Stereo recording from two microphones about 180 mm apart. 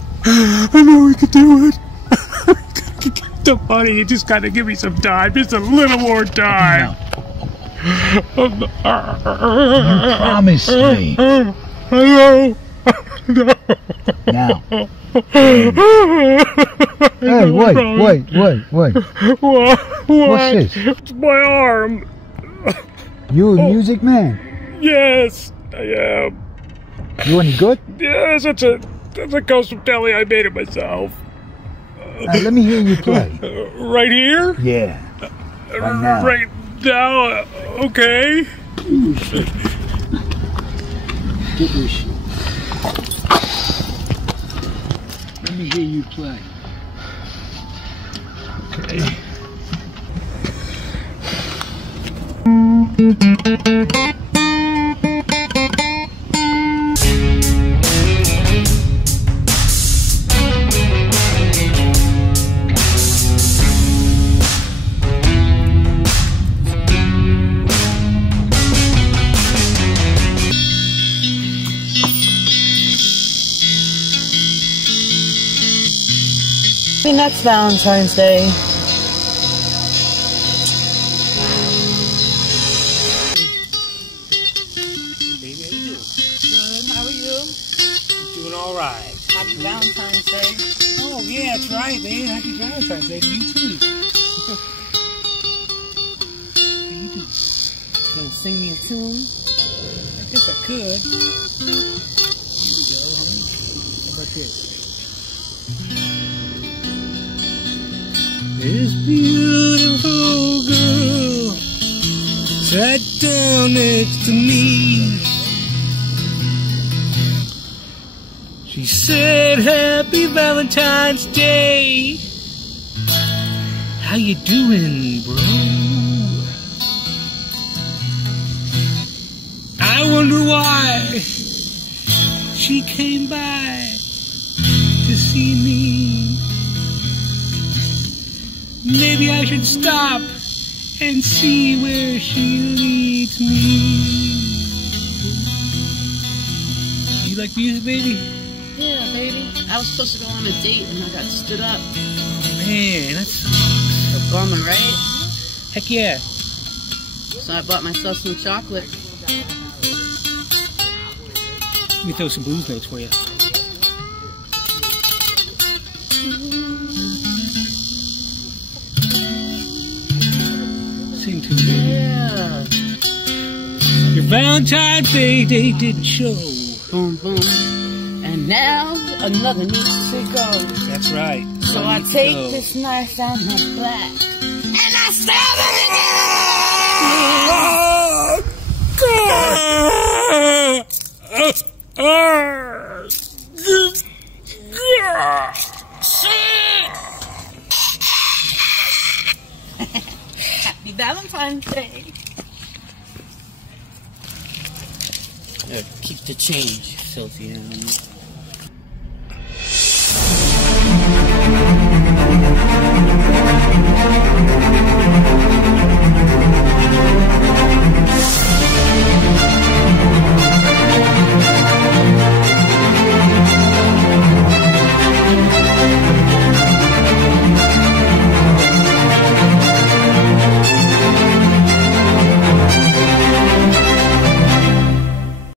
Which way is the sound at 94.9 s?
30° left (ahead or behind).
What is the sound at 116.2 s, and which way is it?
Music, 15° left (ahead or behind).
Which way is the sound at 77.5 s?
10° right (ahead or behind).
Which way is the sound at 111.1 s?
10° right (ahead or behind).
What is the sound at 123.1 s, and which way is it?
Music, 25° left (ahead or behind).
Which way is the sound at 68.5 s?
Centre (ahead or behind).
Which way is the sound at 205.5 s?
45° right (ahead or behind).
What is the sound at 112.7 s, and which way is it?
Music, 10° right (ahead or behind).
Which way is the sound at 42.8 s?
Centre (ahead or behind).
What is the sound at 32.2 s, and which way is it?
A man's voice, centre (ahead or behind).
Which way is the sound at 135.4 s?
35° left (ahead or behind).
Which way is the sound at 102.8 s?
10° left (ahead or behind).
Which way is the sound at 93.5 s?
35° left (ahead or behind).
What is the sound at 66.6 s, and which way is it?
Music, 5° left (ahead or behind).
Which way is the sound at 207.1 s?
50° right (ahead or behind).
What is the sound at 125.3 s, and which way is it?
Music, 25° left (ahead or behind).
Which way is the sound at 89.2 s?
15° left (ahead or behind).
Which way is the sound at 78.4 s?
15° left (ahead or behind).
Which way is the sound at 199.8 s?
10° right (ahead or behind).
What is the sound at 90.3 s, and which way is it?
Music, 25° left (ahead or behind).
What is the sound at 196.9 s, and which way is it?
Dog, 10° right (ahead or behind).